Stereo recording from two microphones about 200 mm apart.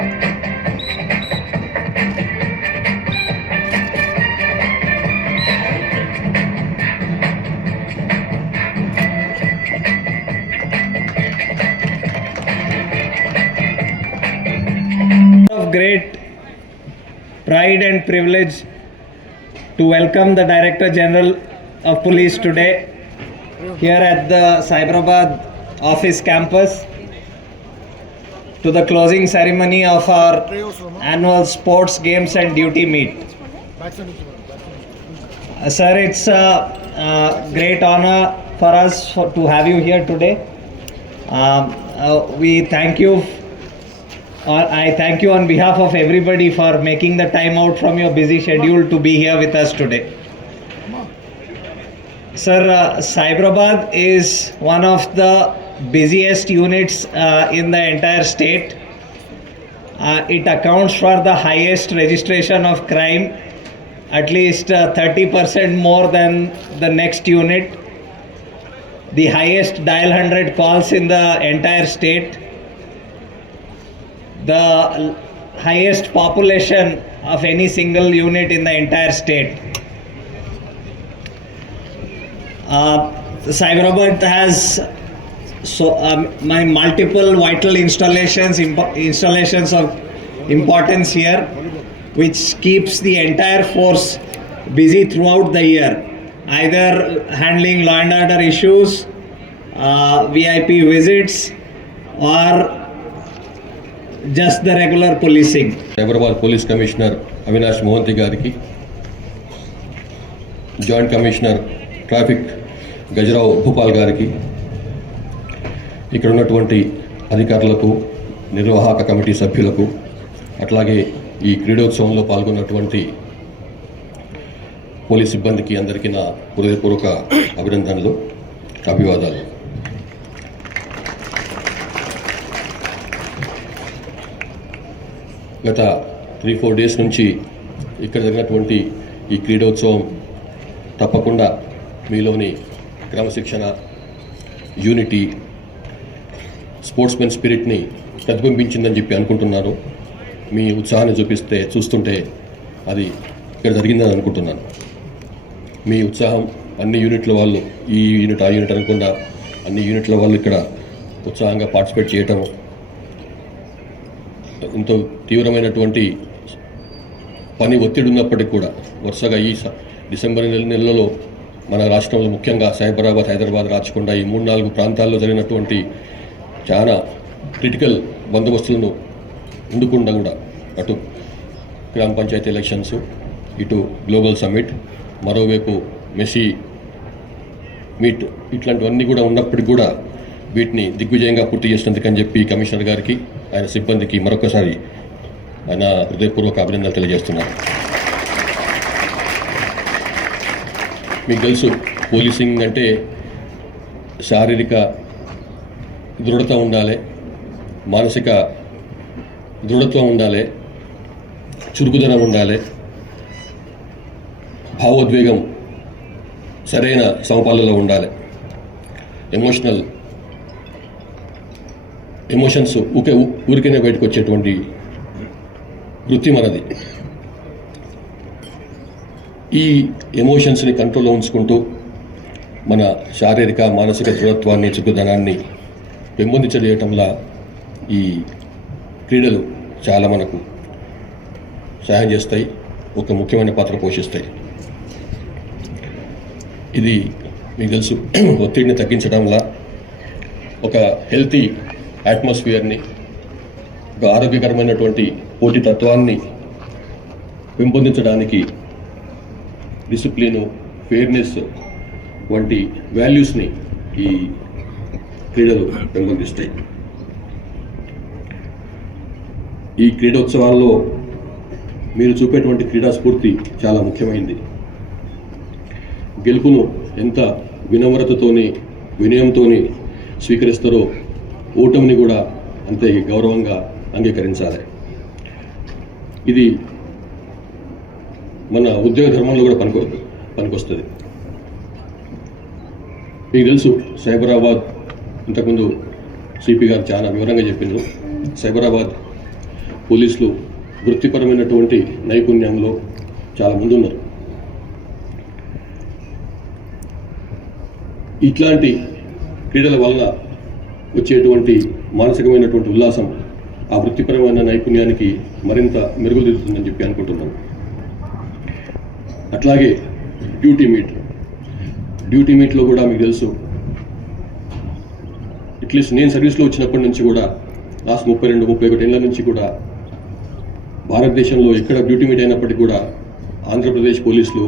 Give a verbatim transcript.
Great pride and privilege to welcome the Director General of Police today here at the Cyberabad office campus to the closing ceremony of our annual sports games and duty meet. Uh, sir, it's a, a great honor for us for, to have you here today. Um, uh, we thank you Uh, I thank you on behalf of everybody for making the time out from your busy schedule to be here with us today. Sir, uh, Cyberabad is one of the busiest units uh, in the entire state. Uh, it accounts for the highest registration of crime, at least uh, thirty percent more than the next unit. The highest dial one hundred calls in the entire state. The highest population of any single unit in the entire state. Uh, Cyberabad has so um, my multiple vital installations, imp- installations of importance here, which keeps the entire force busy throughout the year, either handling law and order issues, uh, V I P visits, or just the regular policing. Cyberabad Police Commissioner Avinash Mohanty Gariki, Joint Commissioner Traffic Gajrao Bhupal Gariki, ఇక్కడ ఉన్నటువంటి అధికారులకు, నిర్వాహక committee సభ్యులకు, అట్లాగే ఈ క్రీడోత్సవంలో పాల్గొన్నటువంటి police సిబ్బందికి అందరికీ నా హృదయపూర్వక అభినందనలు, అభివాదాలు. గత త్రీ ఫోర్ డేస్ నుంచి ఇక్కడ జరిగినటువంటి ఈ క్రీడోత్సవం తప్పకుండా మీలోని క్రమశిక్షణ, యూనిటీ, స్పోర్ట్స్మెన్ స్పిరిట్ని ప్రతిబింబించిందని చెప్పి అనుకుంటున్నాను. మీ ఉత్సాహాన్ని చూపిస్తే చూస్తుంటే అది ఇక్కడ జరిగిందని అనుకుంటున్నాను. మీ ఉత్సాహం అన్ని యూనిట్ల వాళ్ళు, ఈ యూనిట్ ఆ యూనిట్ అనుకున్న అన్ని యూనిట్ల వాళ్ళు ఇక్కడ ఉత్సాహంగా పార్టిసిపేట్ చేయటం, ఎంతో తీవ్రమైనటువంటి పని ఒత్తిడి ఉన్నప్పటికీ కూడా వరుసగా ఈ డిసెంబర్ నెల నెలలో మన రాష్ట్రంలో ముఖ్యంగా సైబరాబాద్, హైదరాబాద్, రాచకొండ ఈ మూడు నాలుగు ప్రాంతాల్లో జరిగినటువంటి చాలా క్రిటికల్ బందోబస్తులను ఉండకుండా కూడా అటు గ్రామ పంచాయతీ ఎలక్షన్స్, ఇటు గ్లోబల్ సమ్మిట్, మరోవైపు మెస్సీ మీట్ ఇట్లాంటివన్నీ కూడా ఉన్నప్పటికీ కూడా వీటిని దిగ్విజయంగా పూర్తి చేసినందుకని చెప్పి కమిషనర్ గారికి ఆయన సిబ్బందికి మరొకసారి ఆయన హృదయపూర్వక అభినందనలు తెలియజేస్తున్నారు. మీకు తెలుసు పోలీసింగ్ అంటే శారీరక దృఢత ఉండాలి, మానసిక దృఢత్వం ఉండాలి, చురుకుదనం ఉండాలి, భావోద్వేగం సరైన సమపాలలో ఉండాలి. ఎమోషనల్ ఎమోషన్స్ ఊకే ఊరికనే బయటకు వచ్చేటువంటి వృత్తి మనది. ఈ ఎమోషన్స్ని కంట్రోల్లో ఉంచుకుంటూ మన శారీరక మానసిక దృఢత్వాన్ని చురుకుదనాన్ని పెంపొందించడంలో ఈ క్రీడలు చాలా మనకు సహాయం చేస్తాయి, ఒక ముఖ్యమైన పాత్ర పోషిస్తాయి. ఇది మీకు తెలుసు ఒత్తిడిని తగ్గించడంలో, ఒక హెల్తీ అట్మాస్ఫియర్ని, ఒక ఆరోగ్యకరమైనటువంటి పోటీతత్వాన్ని పెంపొందించడానికి డిసిప్లిను, ఫెయిర్నెస్ వంటి వాల్యూస్ని ఈ క్రీడలు పెంపొందిస్తాయి. ఈ క్రీడోత్సవాల్లో మీరు చూపేటువంటి క్రీడా స్ఫూర్తి చాలా ముఖ్యమైనది. గెలుపును ఎంత వినమ్రతతోని వినయంతోని స్వీకరిస్తారో ఓటమిని కూడా అంతే గౌరవంగా అంగీకరించాలి. ఇది మన ఉద్యోగ ధర్మంలో కూడా పనికొ పనికొస్తుంది. మీకు తెలుసు సైబరాబాద్, ఇంతకుముందు సిపి గారు చాలా వివరంగా చెప్పిండ్రు. సైబరాబాద్ పోలీసులు వృత్తిపరమైనటువంటి నైపుణ్యంలో చాలా ముందున్నారు. ఇట్లాంటి క్రీడల వల్ల వచ్చేటువంటి మానసికమైనటువంటి ఉల్లాసం ఆ వృత్తిపరమైన నైపుణ్యానికి మరింత మెరుగుదిద్దుతుందని చెప్పి అనుకుంటున్నాను. అట్లాగే డ్యూటీ మీట్ డ్యూటీ మీట్లో కూడా మీకు తెలుసు, అట్లీస్ట్ నేను సర్వీస్లో వచ్చినప్పటి నుంచి కూడా లాస్ట్ ముప్పై రెండు ముప్పై ఒకటి ఏళ్ళ నుంచి కూడా భారతదేశంలో ఎక్కడ డ్యూటీ మీట్ అయినప్పటికీ కూడా ఆంధ్రప్రదేశ్ పోలీసులు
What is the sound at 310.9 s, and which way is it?
A man's voice, 75° left (ahead or behind).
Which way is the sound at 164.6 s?
70° left (ahead or behind).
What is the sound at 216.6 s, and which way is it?
A man's voice, 70° left (ahead or behind).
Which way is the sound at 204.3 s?
70° left (ahead or behind).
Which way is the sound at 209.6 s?
75° left (ahead or behind).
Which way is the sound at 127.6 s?
65° left (ahead or behind).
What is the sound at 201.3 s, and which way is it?
Speech, 75° left (ahead or behind).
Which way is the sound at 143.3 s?
65° left (ahead or behind).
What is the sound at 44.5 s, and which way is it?
A man's voice, 60° left (ahead or behind).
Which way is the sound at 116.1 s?
65° left (ahead or behind).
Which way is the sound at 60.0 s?
65° left (ahead or behind).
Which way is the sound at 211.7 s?
70° left (ahead or behind).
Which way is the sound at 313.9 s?
70° left (ahead or behind).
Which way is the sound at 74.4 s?
65° left (ahead or behind).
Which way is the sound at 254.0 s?
80° left.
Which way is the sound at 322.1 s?
80° left.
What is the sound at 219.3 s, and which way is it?
A man's voice, 70° left (ahead or behind).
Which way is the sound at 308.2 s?
85° left.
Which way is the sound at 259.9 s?
75° left (ahead or behind).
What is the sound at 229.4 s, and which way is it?
A man's voice, 85° left.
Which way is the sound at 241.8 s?
90° left.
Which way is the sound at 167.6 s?
65° left (ahead or behind).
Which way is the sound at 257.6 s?
80° left.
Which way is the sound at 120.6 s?
65° left (ahead or behind).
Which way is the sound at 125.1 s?
65° left (ahead or behind).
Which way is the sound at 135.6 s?
65° left (ahead or behind).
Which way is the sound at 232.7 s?
80° left.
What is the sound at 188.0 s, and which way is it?
Speech, 70° left (ahead or behind).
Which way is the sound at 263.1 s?
75° left (ahead or behind).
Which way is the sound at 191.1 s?
70° left (ahead or behind).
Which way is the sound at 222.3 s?
70° left (ahead or behind).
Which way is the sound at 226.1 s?
85° left.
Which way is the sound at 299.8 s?
75° left (ahead or behind).